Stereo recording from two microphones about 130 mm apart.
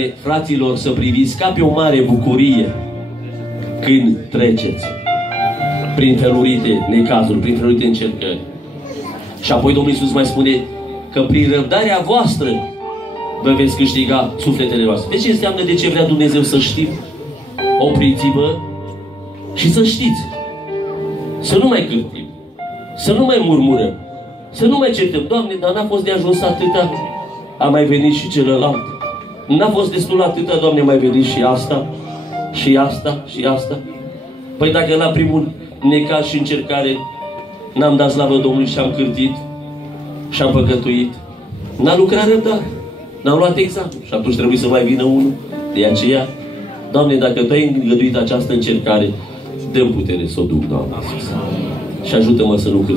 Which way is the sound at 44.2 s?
40° left (ahead or behind).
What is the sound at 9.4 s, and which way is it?
Speech, 40° left (ahead or behind).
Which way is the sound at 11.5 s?
40° left (ahead or behind).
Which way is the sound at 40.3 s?
35° left (ahead or behind).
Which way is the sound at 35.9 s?
40° left (ahead or behind).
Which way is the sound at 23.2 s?
40° left (ahead or behind).